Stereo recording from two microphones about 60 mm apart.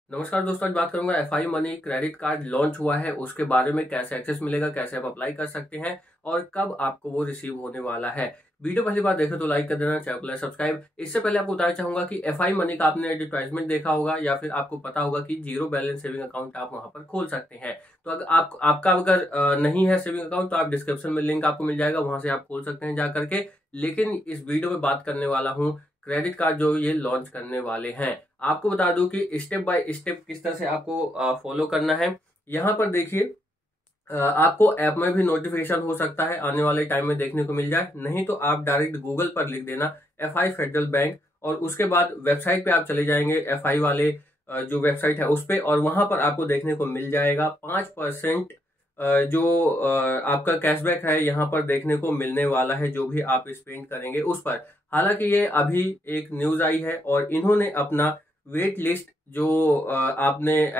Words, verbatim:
नमस्कार दोस्तों, आज बात करूंगा F I money credit card launch हुआ है उसके बारे में, कैसे एक्सेस मिलेगा, कैसे आप अप्लाई कर सकते हैं और कब आपको वो रिसीव होने वाला है। वीडियो पहली बार देखें तो लाइक कर देना, चैनल को सब्सक्राइब। इससे पहले आपको बताना चाहूंगा कि एफ आई मनी का आपने एडवर्टाइजमेंट देखा होगा या फिर आपको पता होगा कि जीरो बैलेंस सेविंग अकाउंट आप वहां पर खोल सकते हैं। तो अगर आप आपका अगर नहीं है सेविंग अकाउंट तो आप डिस्क्रिप्शन में लिंक आपको मिल जाएगा, वहां से आप खोल सकते हैं जा करके। लेकिन इस वीडियो में बात करने वाला हूँ क्रेडिट कार्ड जो ये लॉन्च करने वाले हैं। आपको बता दूं कि स्टेप बाय स्टेप किस तरह से आपको फॉलो करना है। यहाँ पर देखिए, आपको ऐप में भी नोटिफिकेशन हो सकता है आने वाले टाइम में देखने को मिल जाए, नहीं तो आप डायरेक्ट गूगल पर लिख देना एफ आई फेडरल बैंक और उसके बाद वेबसाइट पे आप चले जाएंगे, एफ आई वाले जो वेबसाइट है उस पर, और वहां पर आपको देखने को मिल जाएगा पांच परसेंट जो आपका कैशबैक है यहाँ पर देखने को मिलने वाला है, जो भी आप स्पेंड करेंगे उस पर। हालांकि ये अभी एक न्यूज आई है और इन्होंने अपना वेट लिस्ट जो आपने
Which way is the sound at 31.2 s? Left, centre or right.
Right.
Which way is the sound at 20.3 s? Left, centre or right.
Left.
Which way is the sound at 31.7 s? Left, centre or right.
Centre.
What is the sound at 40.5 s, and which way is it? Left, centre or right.
Speech, left.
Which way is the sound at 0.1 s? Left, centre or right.
Left.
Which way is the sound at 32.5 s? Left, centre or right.
Left.